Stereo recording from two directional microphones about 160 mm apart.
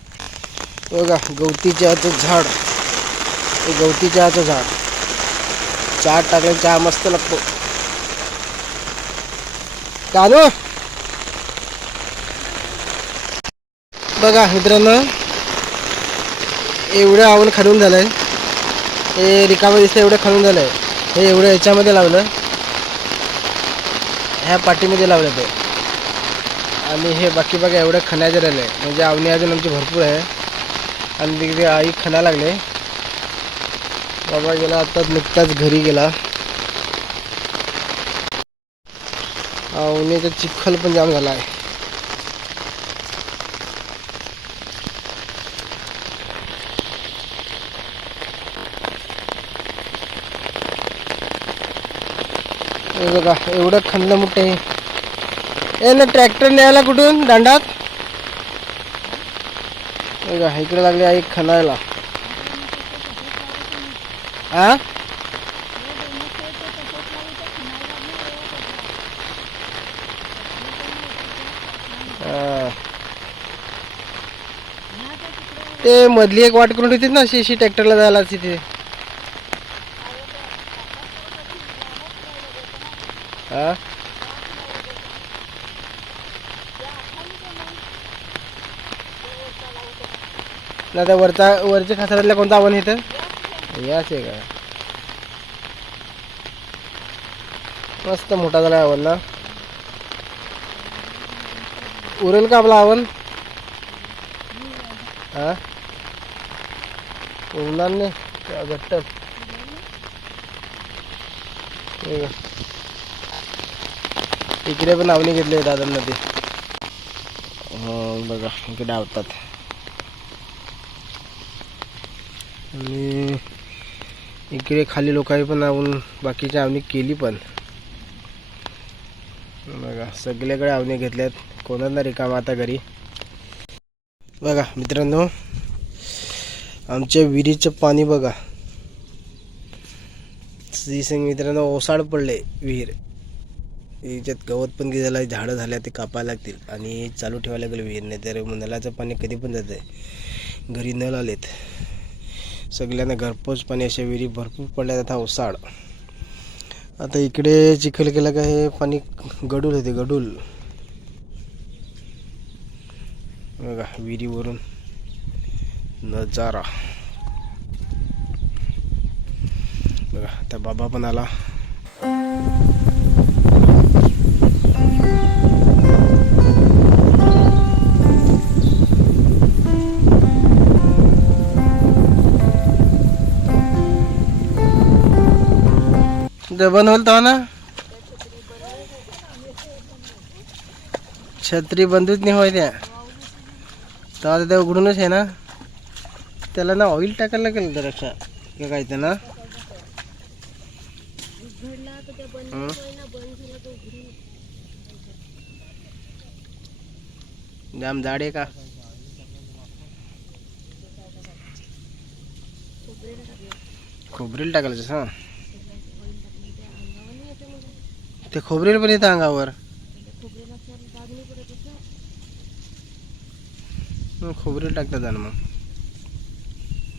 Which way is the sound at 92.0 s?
Centre (ahead or behind).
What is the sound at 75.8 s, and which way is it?
Speech, 10° left (ahead or behind).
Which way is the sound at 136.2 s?
5° left (ahead or behind).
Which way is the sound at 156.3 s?
20° left (ahead or behind).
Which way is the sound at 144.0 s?
Centre (ahead or behind).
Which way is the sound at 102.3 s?
15° left (ahead or behind).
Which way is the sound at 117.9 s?
Centre (ahead or behind).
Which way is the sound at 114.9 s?
Centre (ahead or behind).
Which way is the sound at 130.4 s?
5° left (ahead or behind).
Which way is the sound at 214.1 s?
10° right (ahead or behind).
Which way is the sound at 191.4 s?
5° right (ahead or behind).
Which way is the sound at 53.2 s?
10° left (ahead or behind).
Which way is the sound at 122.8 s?
Centre (ahead or behind).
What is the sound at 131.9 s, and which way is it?
Speech, 15° left (ahead or behind).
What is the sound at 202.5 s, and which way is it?
Speech, centre (ahead or behind).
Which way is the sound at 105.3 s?
Centre (ahead or behind).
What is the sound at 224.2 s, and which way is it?
Speech, 5° right (ahead or behind).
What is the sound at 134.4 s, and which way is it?
Speech, 5° left (ahead or behind).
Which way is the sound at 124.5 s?
Centre (ahead or behind).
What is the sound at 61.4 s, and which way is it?
Speech, centre (ahead or behind).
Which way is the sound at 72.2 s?
Centre (ahead or behind).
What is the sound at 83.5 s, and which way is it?
Rain on surface, centre (ahead or behind).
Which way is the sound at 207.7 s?
5° left (ahead or behind).